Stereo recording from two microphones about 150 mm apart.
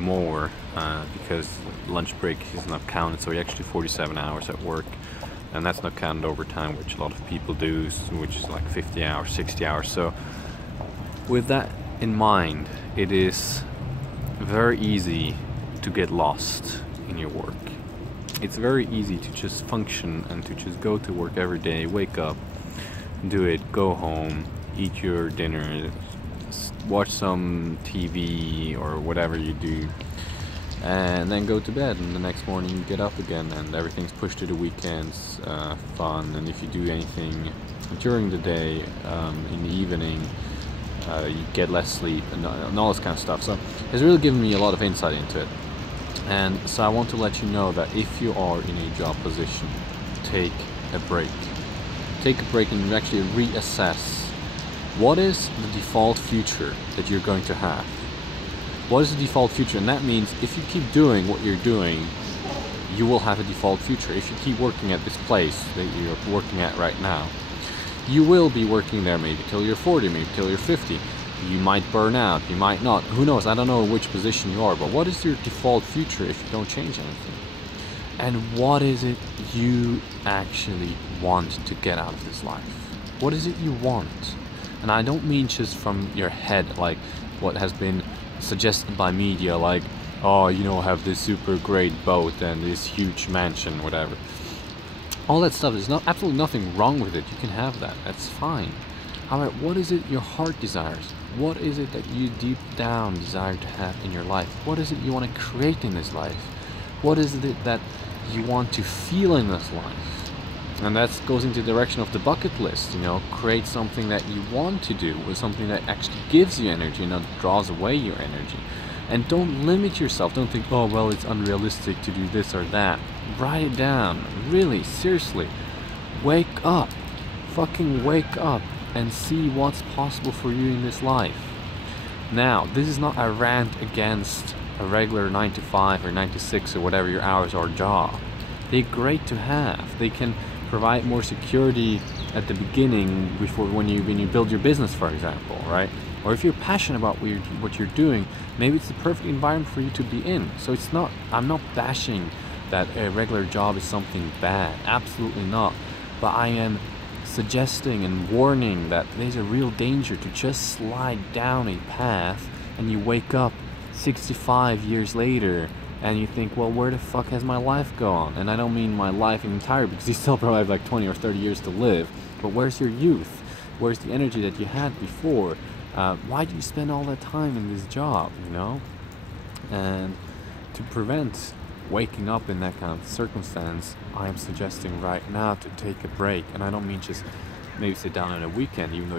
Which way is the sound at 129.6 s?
25° left (ahead or behind).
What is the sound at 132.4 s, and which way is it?
Speech, 35° left (ahead or behind).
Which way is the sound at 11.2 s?
10° left (ahead or behind).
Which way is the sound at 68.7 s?
25° left (ahead or behind).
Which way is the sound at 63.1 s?
30° left (ahead or behind).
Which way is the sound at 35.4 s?
25° left (ahead or behind).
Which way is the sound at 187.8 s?
45° left (ahead or behind).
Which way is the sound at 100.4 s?
40° left (ahead or behind).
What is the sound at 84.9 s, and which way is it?
Speech, 30° left (ahead or behind).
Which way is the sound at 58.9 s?
35° left (ahead or behind).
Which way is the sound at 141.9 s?
40° left (ahead or behind).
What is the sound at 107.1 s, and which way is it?
Speech, 35° left (ahead or behind).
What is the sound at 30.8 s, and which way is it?
Speech, 30° left (ahead or behind).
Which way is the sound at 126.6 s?
40° left (ahead or behind).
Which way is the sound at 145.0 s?
25° left (ahead or behind).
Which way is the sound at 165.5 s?
40° left (ahead or behind).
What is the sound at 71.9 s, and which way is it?
Speech, 25° left (ahead or behind).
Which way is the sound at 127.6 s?
25° left (ahead or behind).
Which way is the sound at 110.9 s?
35° left (ahead or behind).